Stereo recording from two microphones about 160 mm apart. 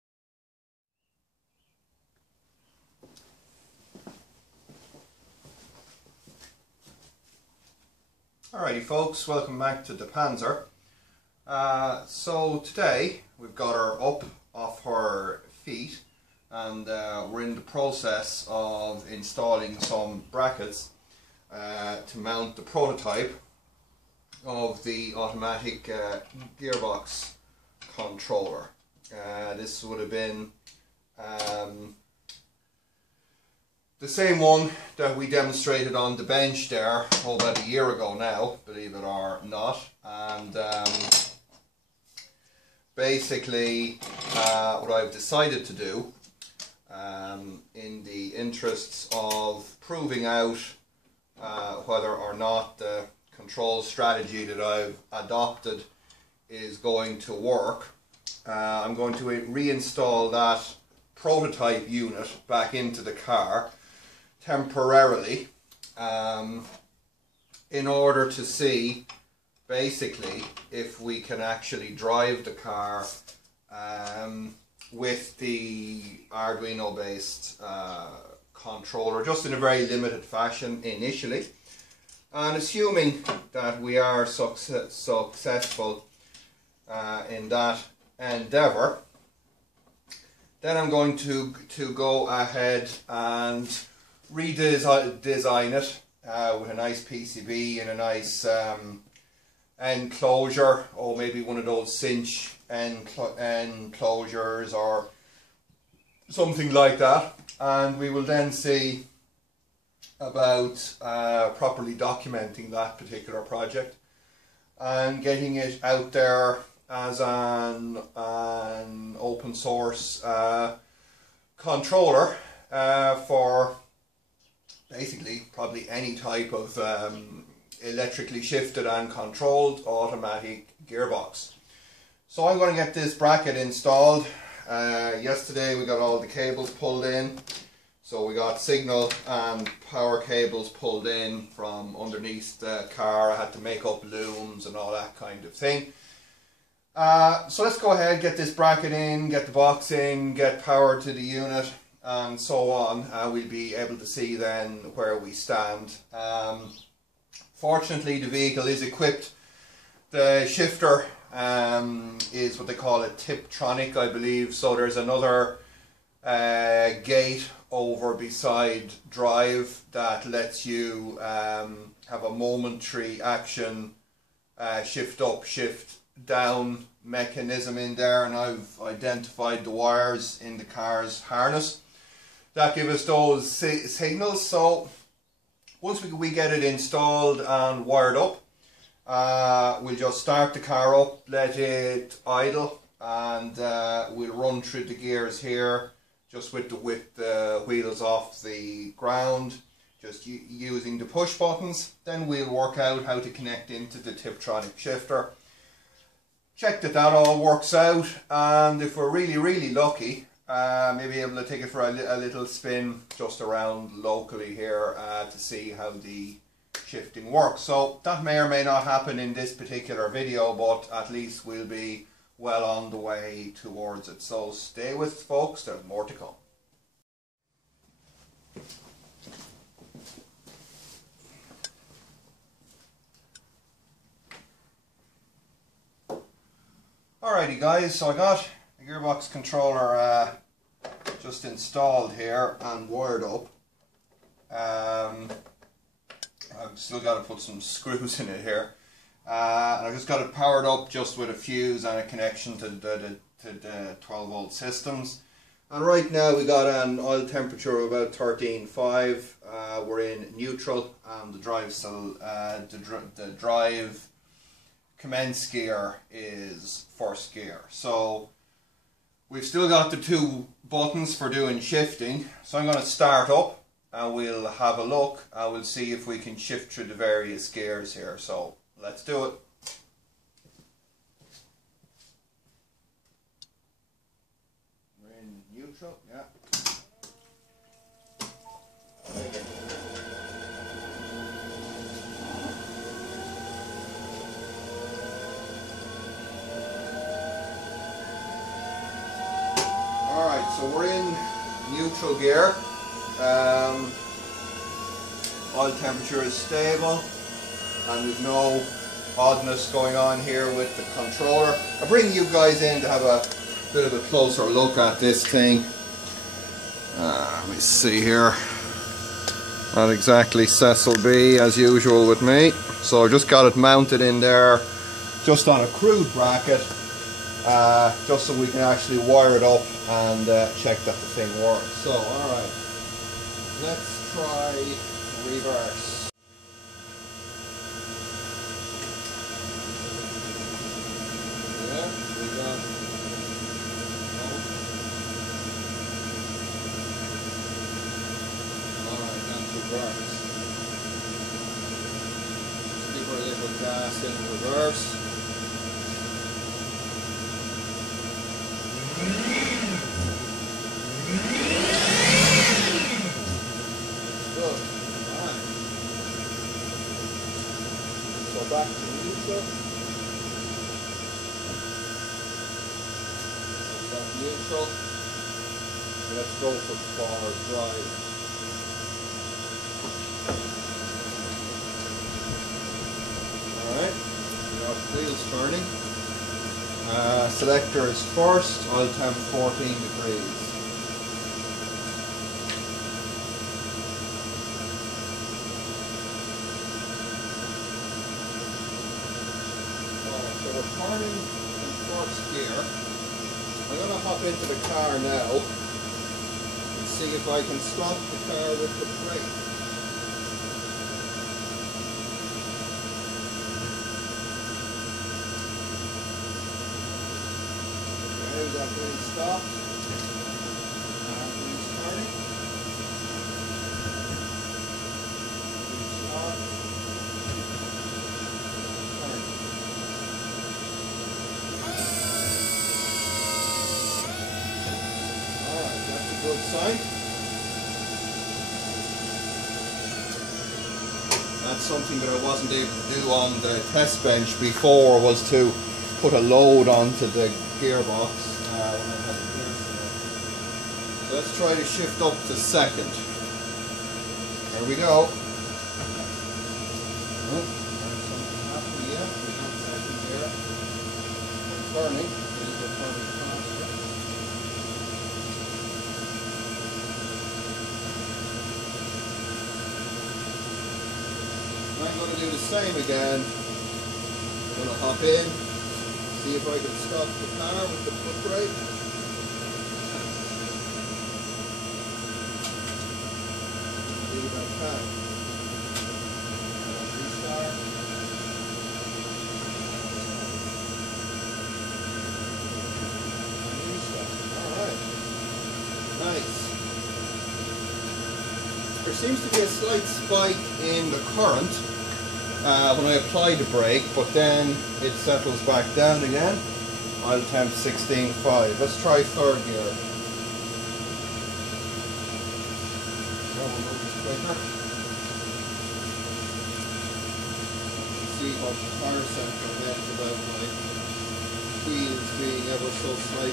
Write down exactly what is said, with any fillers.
Alrighty folks, welcome back to the Panzer. Uh, so today we've got her up off her feet and uh, we're in the process of installing some brackets uh, to mount the prototype of the automatic uh, gearbox controller. Uh, this would have been um, the same one that we demonstrated on the bench there oh, about a year ago now, believe it or not. And um, basically uh, what I've decided to do um, in the interests of proving out uh, whether or not the control strategy that I've adopted is going to work, uh, I'm going to reinstall that prototype unit back into the car temporarily um, in order to see basically if we can actually drive the car um, with the Arduino based uh, controller, just in a very limited fashion initially, and assuming that we are success successful uh, in that endeavor, then I'm going to to go ahead and redesign it uh, with a nice P C B and a nice um, enclosure, or maybe one of those cinch enclosures or something like that, and we will then see about uh, properly documenting that particular project and getting it out there as an, an open source uh, controller uh, for basically probably any type of um, electrically shifted and controlled automatic gearbox. So I'm going to get this bracket installed. Uh, yesterday we got all the cables pulled in, so we got signal and power cables pulled in from underneath the car. I had to make up looms and all that kind of thing. Uh, so let's go ahead, get this bracket in, get the box in, get power to the unit and so on. Uh, we'll be able to see then where we stand. Um, fortunately the vehicle is equipped. The shifter um, is what they call a Tiptronic, I believe, so there's another uh, gate over beside drive that lets you um, have a momentary action uh, shift up, shift down mechanism in there, and I've identified the wires in the car's harness that give us those si signals. So once we, we get it installed and wired up, uh, we'll just start the car up, let it idle, and uh, we'll run through the gears here just with the, with the wheels off the ground, just using the push buttons. Then we'll work out how to connect into the Tiptronic shifter. Check that that all works out, and if we're really really lucky, uh, maybe able to take it for a, li a little spin just around locally here uh, to see how the shifting works. So that may or may not happen in this particular video, but at least we'll be well on the way towards it. So stay with us folks, there's more to come. Alrighty guys, so I got the gearbox controller uh, just installed here and wired up. Um, I've still got to put some screws in it here, uh, and I've just got it powered up just with a fuse and a connection to the, the, to the twelve volt systems. And right now we got an oil temperature of about thirteen point five. Uh, we're in neutral, and the drive still uh, the, dr the drive commence gear is first gear. So We've still got the two buttons for doing shifting, so I'm going to start up and we'll have a look and we'll see if we can shift through the various gears here. So let's do it. We're in neutral, yeah. Alright, so we're in neutral gear. Um, oil temperature is stable and there's no oddness going on here with the controller. I'll bring you guys in to have a bit of a closer look at this thing. Uh, let me see here. Not exactly Cecil B as usual with me. So I just got it mounted in there just on a crude bracket. Uh, just so we can actually wire it up and uh, check that the thing works. So, alright, let's try reverse. Yeah, we got alright, that's reverse. Just give her a little gas in reverse. Back to neutral. So that's neutral. Let's go for forward drive. Alright, we got wheels turning. Uh, selector is first, oil temp fourteen degrees. Turning in first gear. I'm going to hop into the car now and see if I can stop the car with the brake. Okay, that being stopped. And wheels turning. Wheels stopped. Good sign. That's something that I wasn't able to do on the test bench before, was to put a load onto the gearbox uh, when I had the gears. So let's try to shift up to second. There we go. Oh, there's something happening yet. We got second gear. We're turning. We're turning faster. I'm going to do the same again. I'm going to hop in, see if I can stop the car with the foot brake. See if I can. And restart. And restart. Alright. Nice. There seems to be a slight spike in the current uh, when I apply the brake, but then it settles back down again. I'll temp sixteen point five. Let's try third gear. Oh, we'll move this quicker. See what the power center meant about my wheels being ever so slight.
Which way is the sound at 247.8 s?
10° right (ahead or behind).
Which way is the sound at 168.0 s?
5° right (ahead or behind).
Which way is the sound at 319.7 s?
5° right (ahead or behind).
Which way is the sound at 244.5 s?
Centre (ahead or behind).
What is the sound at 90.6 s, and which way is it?
Speech, 5° right (ahead or behind).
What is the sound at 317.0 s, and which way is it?
Speech, 25° right (ahead or behind).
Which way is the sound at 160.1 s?
10° right (ahead or behind).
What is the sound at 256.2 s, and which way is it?
Speech, 5° right (ahead or behind).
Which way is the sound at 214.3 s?
10° right (ahead or behind).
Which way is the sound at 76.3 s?
Centre (ahead or behind).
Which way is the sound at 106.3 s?
10° right (ahead or behind).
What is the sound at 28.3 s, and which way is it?
Speech, 20° left (ahead or behind).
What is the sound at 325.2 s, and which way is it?
Speech, 55° right (ahead or behind).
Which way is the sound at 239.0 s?
5° right (ahead or behind).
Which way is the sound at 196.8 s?
10° right (ahead or behind).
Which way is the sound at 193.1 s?
5° right (ahead or behind).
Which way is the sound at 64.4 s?
5° right (ahead or behind).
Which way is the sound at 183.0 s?
10° right (ahead or behind).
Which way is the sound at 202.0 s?
5° right (ahead or behind).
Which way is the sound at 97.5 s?
5° right (ahead or behind).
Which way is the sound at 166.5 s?
10° right (ahead or behind).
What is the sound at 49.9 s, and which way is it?
Speech, centre (ahead or behind).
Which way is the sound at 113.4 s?
10° right (ahead or behind).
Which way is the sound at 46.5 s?
5° left (ahead or behind).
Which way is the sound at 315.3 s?
60° right (ahead or behind).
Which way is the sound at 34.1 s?
10° right (ahead or behind).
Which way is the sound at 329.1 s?
50° right (ahead or behind).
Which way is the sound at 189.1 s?
5° right (ahead or behind).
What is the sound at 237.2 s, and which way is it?
Speech, 10° right (ahead or behind).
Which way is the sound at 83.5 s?
5° right (ahead or behind).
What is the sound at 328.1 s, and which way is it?
Speech, 25° right (ahead or behind).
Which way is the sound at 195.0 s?
5° right (ahead or behind).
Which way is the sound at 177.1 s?
5° right (ahead or behind).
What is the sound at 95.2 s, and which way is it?
Mantra, 10° right (ahead or behind).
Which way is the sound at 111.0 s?
Centre (ahead or behind).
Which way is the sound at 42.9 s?
Centre (ahead or behind).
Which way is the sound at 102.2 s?
5° right (ahead or behind).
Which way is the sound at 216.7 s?
5° right (ahead or behind).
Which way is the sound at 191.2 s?
10° right (ahead or behind).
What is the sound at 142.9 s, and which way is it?
Speech, 10° right (ahead or behind).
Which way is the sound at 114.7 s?
5° right (ahead or behind).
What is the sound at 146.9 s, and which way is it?
Speech, centre (ahead or behind).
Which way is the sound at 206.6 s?
5° right (ahead or behind).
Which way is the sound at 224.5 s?
10° right (ahead or behind).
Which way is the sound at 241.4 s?
5° right (ahead or behind).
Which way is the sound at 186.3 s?
5° right (ahead or behind).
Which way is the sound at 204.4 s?
10° right (ahead or behind).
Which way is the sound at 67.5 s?
5° right (ahead or behind).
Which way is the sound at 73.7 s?
Centre (ahead or behind).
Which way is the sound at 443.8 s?
45° right (ahead or behind).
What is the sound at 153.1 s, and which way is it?
Speech, 10° right (ahead or behind).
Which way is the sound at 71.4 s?
Centre (ahead or behind).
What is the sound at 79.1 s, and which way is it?
Speech, 5° right (ahead or behind).